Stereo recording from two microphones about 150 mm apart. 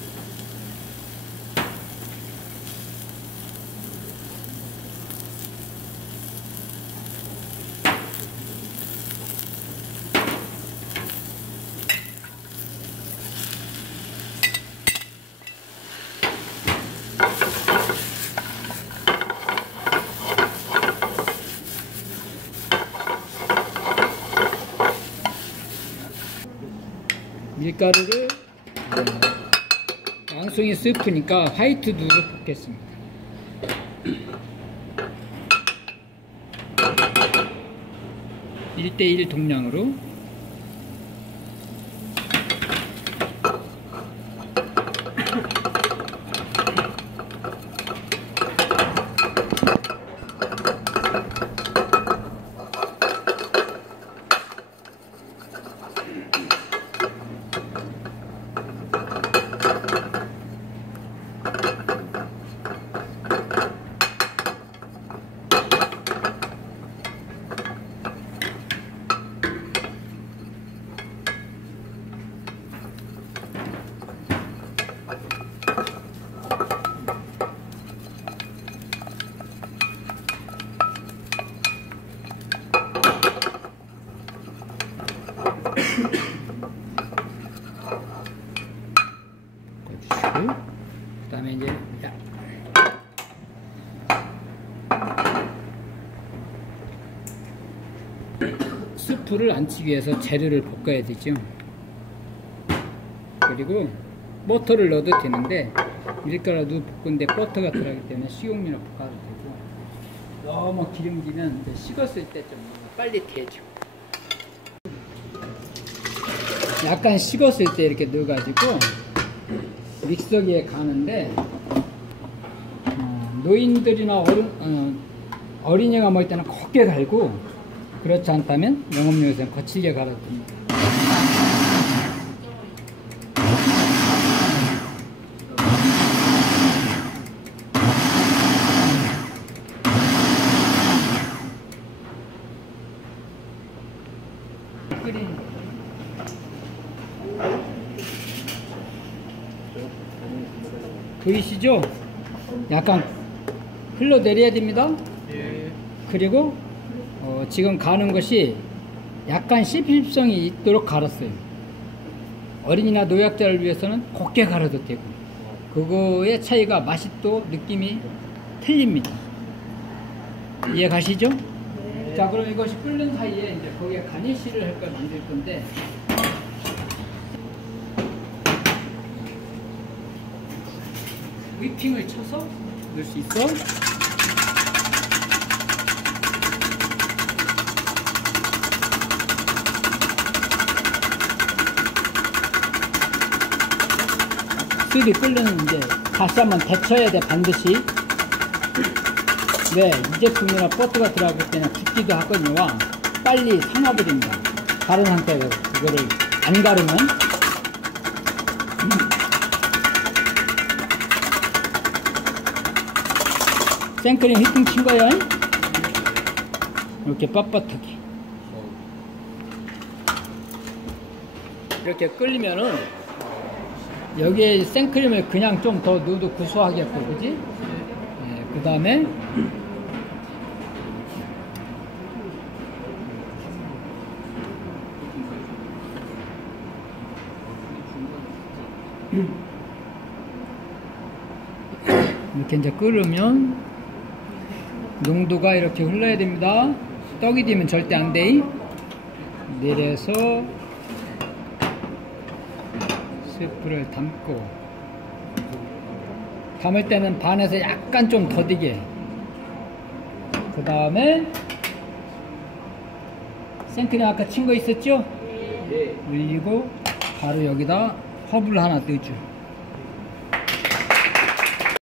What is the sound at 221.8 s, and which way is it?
Speech, 90° left.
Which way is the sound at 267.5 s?
90° left.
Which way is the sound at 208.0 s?
25° left (ahead or behind).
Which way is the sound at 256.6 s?
80° left.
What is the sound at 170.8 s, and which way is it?
Speech, 60° left (ahead or behind).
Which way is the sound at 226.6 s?
70° left (ahead or behind).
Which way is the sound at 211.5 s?
30° left (ahead or behind).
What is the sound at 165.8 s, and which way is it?
Speech, 80° left.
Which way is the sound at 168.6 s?
55° left (ahead or behind).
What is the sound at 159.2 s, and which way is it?
Speech, 70° left (ahead or behind).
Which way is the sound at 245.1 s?
65° left (ahead or behind).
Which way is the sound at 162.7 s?
80° left.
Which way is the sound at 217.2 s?
55° left (ahead or behind).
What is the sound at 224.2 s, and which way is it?
Speech, 60° left (ahead or behind).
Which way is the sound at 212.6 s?
25° left (ahead or behind).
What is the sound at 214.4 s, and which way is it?
Sewing machine, 25° left (ahead or behind).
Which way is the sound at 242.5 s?
60° left (ahead or behind).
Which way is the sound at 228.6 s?
90° left.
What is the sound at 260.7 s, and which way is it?
Speech, 80° left.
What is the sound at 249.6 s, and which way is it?
A woman's voice, 65° left (ahead or behind).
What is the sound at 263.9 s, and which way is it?
Speech, 50° left (ahead or behind).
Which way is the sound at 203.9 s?
25° left (ahead or behind).